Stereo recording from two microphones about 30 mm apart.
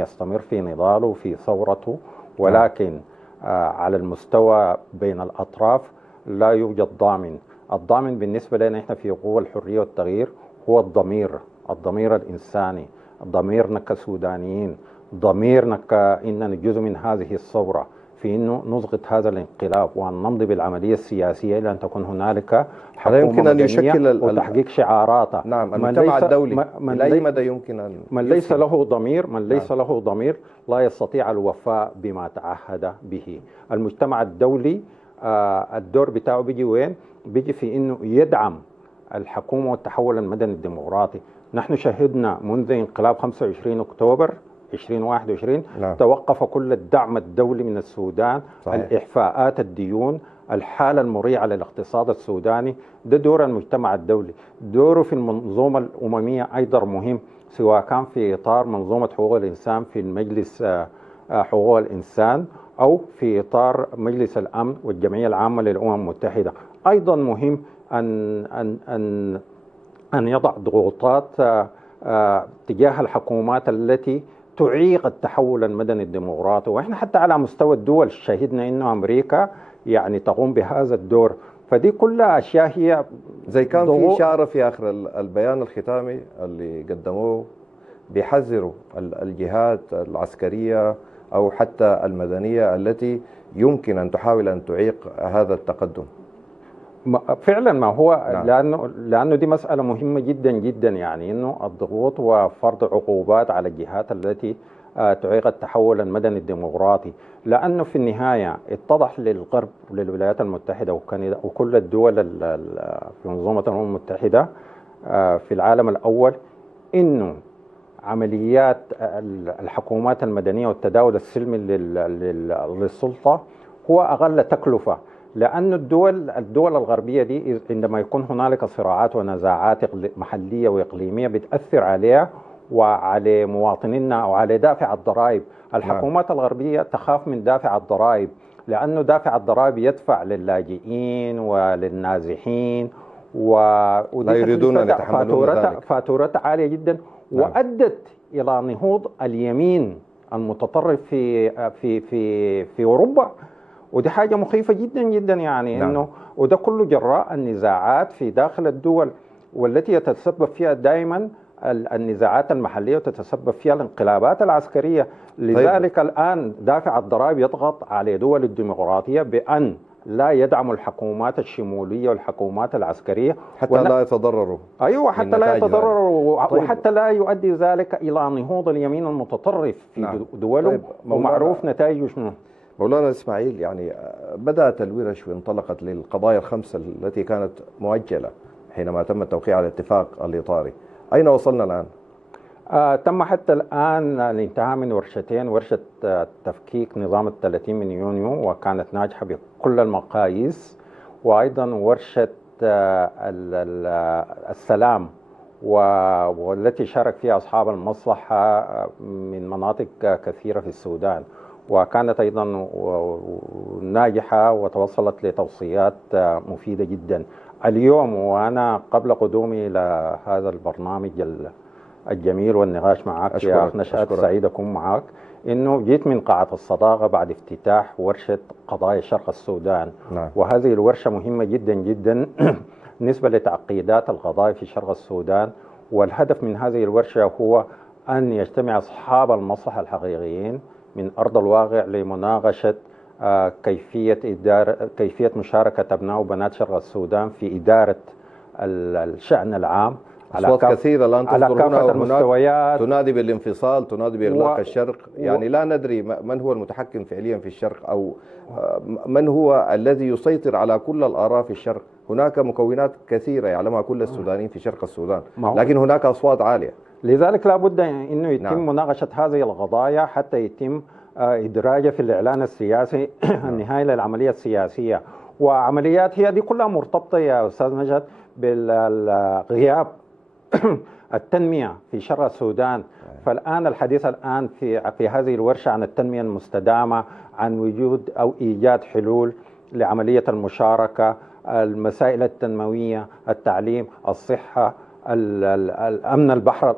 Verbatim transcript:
يستمر في نضاله في ثورته، ولكن على المستوى بين الأطراف لا يوجد ضامن. الضامن بالنسبة لنا إحنا في قوى الحرية والتغيير هو الضمير، الضمير الإنساني، ضميرنا كسودانيين، ضميرنا كإننا جزء من هذه الثورة، في إنه نسقط هذا الانقلاب وأن نمضي بالعملية السياسية إلى أن تكون هنالك حكومة يمكن أن يشكل وتحقيق شعاراتها. نعم، المجتمع الدولي إلى أي مدى يمكن أن من ليس له ضمير من ليس نعم. له ضمير لا يستطيع الوفاء بما تعهد به. المجتمع الدولي آه الدور بتاعه بيجي وين؟ بيجي في إنه يدعم الحكومة والتحول المدني الديمقراطي. نحن شهدنا منذ انقلاب خمسة وعشرين أكتوبر ألفين وواحد وعشرين نعم. توقف كل الدعم الدولي من السودان، صحيح. الإحفاءات، الديون، الحالة المريعة للاقتصاد السوداني. ده دور المجتمع الدولي. دوره في المنظومة الأممية أيضا مهم، سواء كان في إطار منظومة حقوق الإنسان في المجلس حقوق الإنسان أو في إطار مجلس الأمن والجمعية العامة للأمم المتحدة. أيضا مهم أن أن أن أن يضع ضغوطات تجاه الحكومات التي تعيق التحول المدني الديمقراطي. وإحنا حتى على مستوى الدول شهدنا إنه أمريكا يعني تقوم بهذا الدور. فدي كلها أشياء هي زي كان في إشارة في آخر البيان الختامي اللي قدموه بيحذروا الجهات العسكرية أو حتى المدنية التي يمكن أن تحاول أن تعيق هذا التقدم. فعلا ما هو نعم. لأنه لأنه دي مسألة مهمة جدا جدا، يعني إنه الضغوط وفرض عقوبات على الجهات التي تعيق التحول المدني الديمقراطي، لأنه في النهاية اتضح للغرب وللولايات المتحدة وكندا وكل الدول في منظومة الأمم المتحدة في العالم الأول إنه عمليات الحكومات المدنية والتداول السلمي للسلطة هو أقل تكلفة. لأن الدول الدول الغربية دي عندما يكون هنالك صراعات ونزاعات محلية وإقليمية بتأثر عليها وعلى مواطنينا وعلى دافع الضرائب. الحكومات الغربية تخاف من دافع الضرائب، لأنه دافع الضرائب يدفع للاجئين وللنازحين و... لا يريدون أن يتحملون ذلك. فاتورتها عالية جدا نعم. وأدت إلى نهوض اليمين المتطرف في في في في أوروبا، ودي حاجة مخيفة جدا جدا يعني نعم. إنه وده كله جراء النزاعات في داخل الدول، والتي يتسبب فيها دائما النزاعات المحلية وتتسبب فيها الانقلابات العسكرية. لذلك طيب. الآن دافع الضرائب يضغط على دول الديمقراطية بأن لا يدعموا الحكومات الشمولية والحكومات العسكرية حتى ون... لا يتضرروا. أيوة حتى لا يتضرروا طيب. وحتى لا يؤدي ذلك إلى نهوض اليمين المتطرف في نعم. دولهم طيب. ومعروف نتائجه شنو. مولانا إسماعيل، يعني بدأت الورش وانطلقت للقضايا الخمسة التي كانت مؤجلة حينما تم التوقيع على الاتفاق الإطاري. أين وصلنا الآن؟ آه تم حتى الآن الانتهاء من ورشتين، ورشة آه تفكيك نظام الثلاثين من يونيو وكانت ناجحة بكل المقاييس، وأيضا ورشة آه السلام والتي شارك فيها أصحاب المصلحة من مناطق كثيرة في السودان، وكانت أيضا ناجحة وتوصلت لتوصيات آه مفيدة جدا. اليوم وأنا قبل قدومي إلى هذا البرنامج الجميل والنقاش معك يا أخ نشأت، سعيد أكون معك، إنه جيت من قاعة الصداقة بعد افتتاح ورشة قضايا شرق السودان نعم. وهذه الورشة مهمة جدا جدا بالنسبة لتعقيدات القضايا في شرق السودان. والهدف من هذه الورشة هو أن يجتمع أصحاب المصلحة الحقيقيين من أرض الواقع لمناقشة آه كيفية إدارة كيفية مشاركة أبناء وبنات شرق السودان في إدارة الشأن العام. أصوات كثيرة الآن تصدر هنا وهناك تنادي بالانفصال، تنادي بإغلاق و... الشرق، يعني لا ندري من هو المتحكم فعليا في الشرق أو من هو الذي يسيطر على كل الآراء في الشرق. هناك مكونات كثيرة يعلمها كل السودانيين في شرق السودان، لكن هناك أصوات عالية. لذلك لا بد أنه يتم نعم. مناقشة هذه القضايا حتى يتم إدراجها في الإعلان السياسي النهائي للعملية السياسية. وعمليات هي دي كلها مرتبطة يا أستاذ نجد بالغياب التنمية في شرق السودان. فالآن الحديث الآن في في هذه الورشة عن التنمية المستدامة، عن وجود أو إيجاد حلول لعملية المشاركة، المسائل التنموية، التعليم، الصحة، الأمن البحر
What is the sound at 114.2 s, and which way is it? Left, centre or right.
A man's voice, left.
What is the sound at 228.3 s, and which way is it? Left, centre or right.
A man's voice, left.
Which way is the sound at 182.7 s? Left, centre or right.
Left.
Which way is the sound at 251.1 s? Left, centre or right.
Left.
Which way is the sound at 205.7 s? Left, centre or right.
Left.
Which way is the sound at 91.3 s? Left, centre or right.
Left.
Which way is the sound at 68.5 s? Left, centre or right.
Left.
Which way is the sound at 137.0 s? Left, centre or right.
Left.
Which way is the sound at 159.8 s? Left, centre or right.
Left.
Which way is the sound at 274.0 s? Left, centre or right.
Left.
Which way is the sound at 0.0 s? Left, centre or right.
Left.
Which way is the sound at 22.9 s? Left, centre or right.
Left.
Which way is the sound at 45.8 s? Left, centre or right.
Left.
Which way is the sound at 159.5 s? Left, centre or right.
Centre.